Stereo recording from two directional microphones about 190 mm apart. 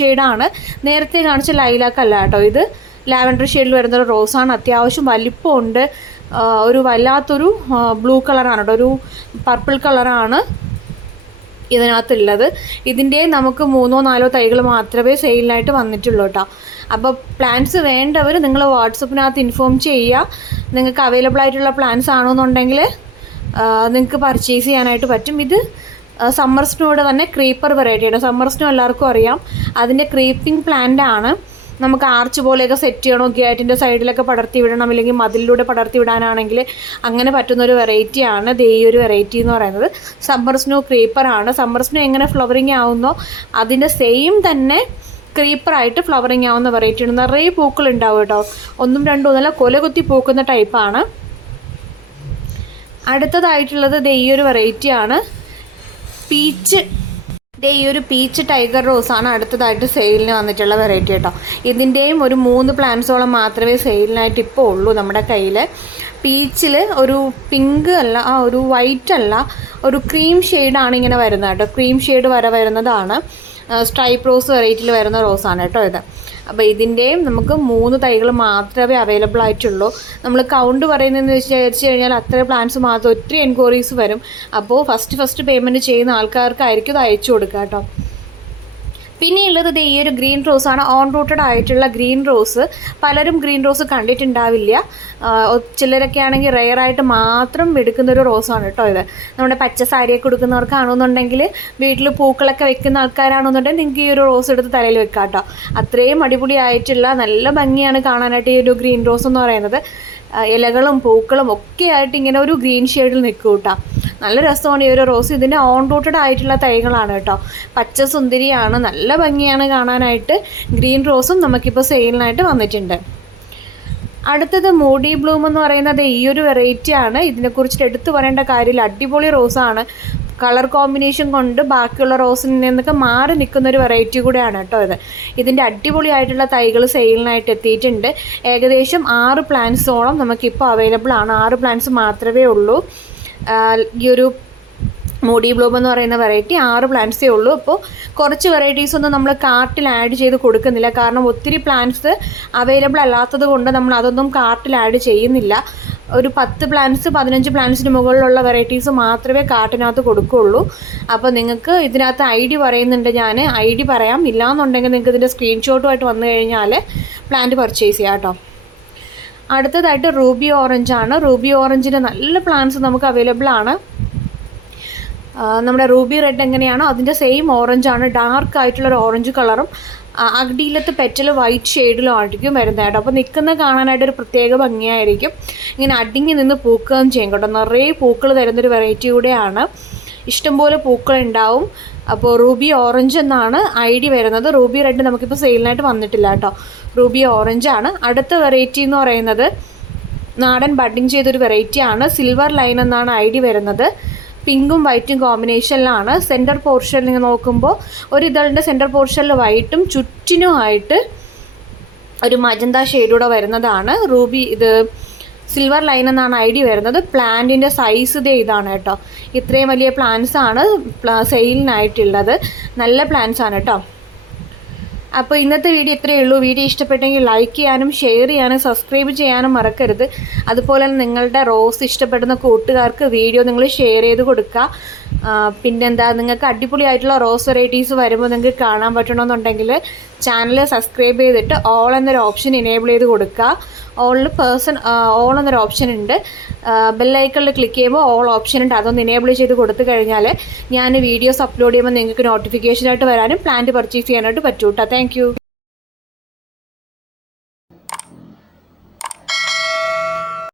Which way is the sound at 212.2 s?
20° right (ahead or behind).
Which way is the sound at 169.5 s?
20° right (ahead or behind).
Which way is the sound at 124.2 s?
20° right (ahead or behind).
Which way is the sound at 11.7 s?
20° right (ahead or behind).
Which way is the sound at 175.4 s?
20° right (ahead or behind).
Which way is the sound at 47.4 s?
20° right (ahead or behind).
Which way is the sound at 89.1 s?
20° right (ahead or behind).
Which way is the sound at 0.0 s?
20° right (ahead or behind).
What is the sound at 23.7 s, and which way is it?
A woman's voice, 20° right (ahead or behind).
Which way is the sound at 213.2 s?
20° right (ahead or behind).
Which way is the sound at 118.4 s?
20° right (ahead or behind).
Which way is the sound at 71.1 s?
20° right (ahead or behind).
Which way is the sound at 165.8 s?
25° right (ahead or behind).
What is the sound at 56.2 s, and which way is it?
A woman's voice, 20° right (ahead or behind).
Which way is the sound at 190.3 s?
20° right (ahead or behind).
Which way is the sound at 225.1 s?
15° right (ahead or behind).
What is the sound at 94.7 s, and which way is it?
A woman's voice, 15° right (ahead or behind).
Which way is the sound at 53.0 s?
20° right (ahead or behind).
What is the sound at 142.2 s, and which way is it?
A woman's voice, 20° right (ahead or behind).